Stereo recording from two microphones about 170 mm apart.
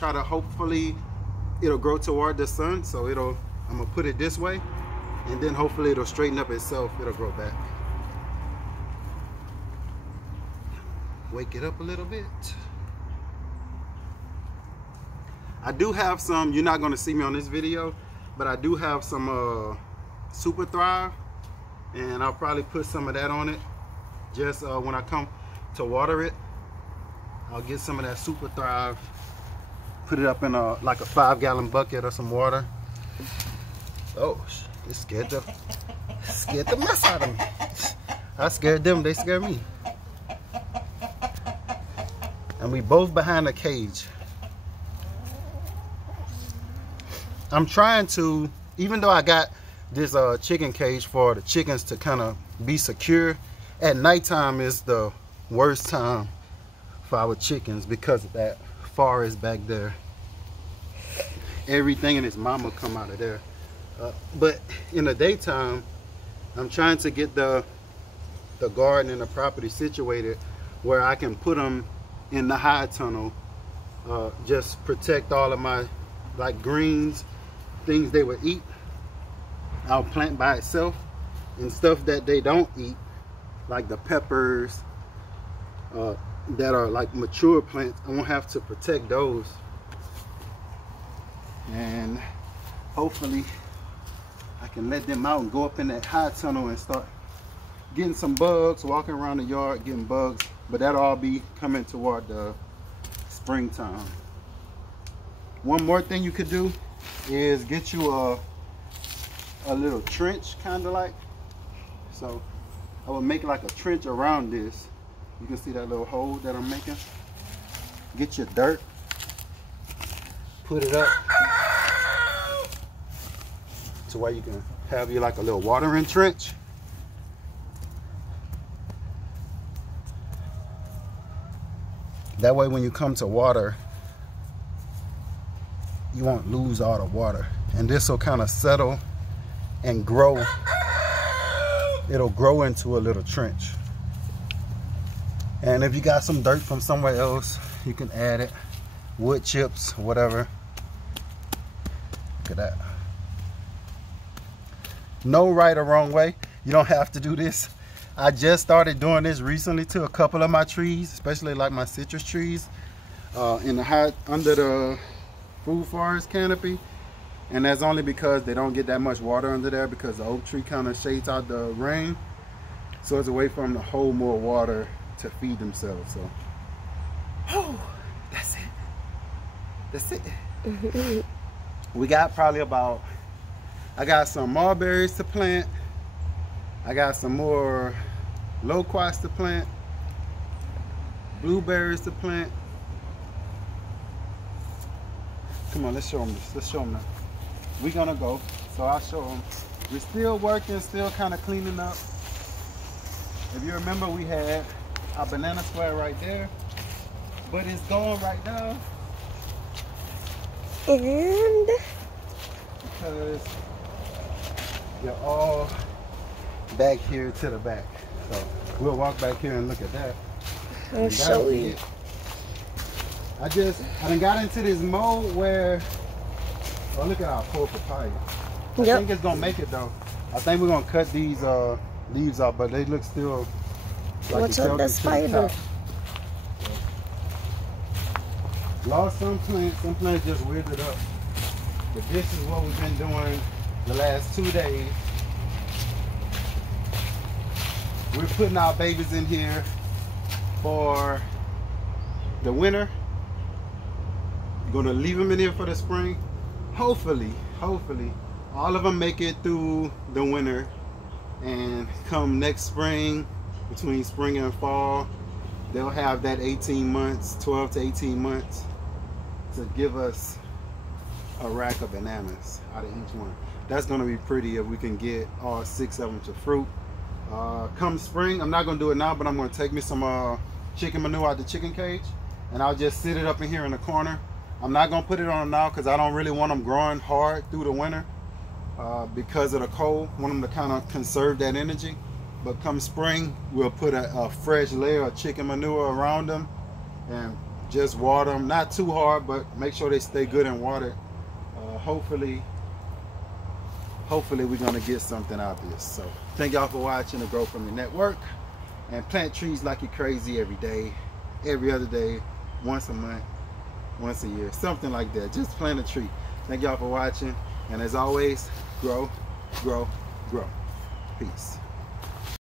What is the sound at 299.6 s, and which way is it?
Speech, centre (ahead or behind).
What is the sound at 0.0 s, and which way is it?
Speech, centre (ahead or behind).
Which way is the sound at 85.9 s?
10° right (ahead or behind).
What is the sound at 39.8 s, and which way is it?
Chicken, 35° right (ahead or behind).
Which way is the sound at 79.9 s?
5° right (ahead or behind).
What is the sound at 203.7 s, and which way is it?
Speech, 10° right (ahead or behind).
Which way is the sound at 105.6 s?
10° right (ahead or behind).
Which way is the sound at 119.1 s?
30° right (ahead or behind).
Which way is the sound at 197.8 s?
40° right (ahead or behind).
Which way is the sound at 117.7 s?
15° right (ahead or behind).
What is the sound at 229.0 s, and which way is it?
Speech, 10° left (ahead or behind).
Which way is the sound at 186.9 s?
10° right (ahead or behind).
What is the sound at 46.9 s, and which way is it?
Speech, centre (ahead or behind).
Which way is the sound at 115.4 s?
10° right (ahead or behind).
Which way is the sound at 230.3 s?
15° left (ahead or behind).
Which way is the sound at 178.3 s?
10° right (ahead or behind).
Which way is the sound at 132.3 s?
Centre (ahead or behind).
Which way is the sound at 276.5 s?
Centre (ahead or behind).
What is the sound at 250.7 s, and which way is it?
Speech, centre (ahead or behind).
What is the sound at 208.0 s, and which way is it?
Speech, 25° right (ahead or behind).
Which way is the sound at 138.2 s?
Centre (ahead or behind).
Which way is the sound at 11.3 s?
Centre (ahead or behind).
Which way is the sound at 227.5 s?
5° right (ahead or behind).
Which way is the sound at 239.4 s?
25° right (ahead or behind).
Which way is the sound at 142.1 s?
15° right (ahead or behind).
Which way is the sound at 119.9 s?
45° right (ahead or behind).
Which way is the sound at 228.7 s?
10° right (ahead or behind).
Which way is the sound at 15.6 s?
5° right (ahead or behind).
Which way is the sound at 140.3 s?
25° right (ahead or behind).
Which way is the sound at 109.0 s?
30° right (ahead or behind).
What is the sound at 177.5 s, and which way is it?
Gasp, 10° right (ahead or behind).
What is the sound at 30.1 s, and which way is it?
Speech, 15° right (ahead or behind).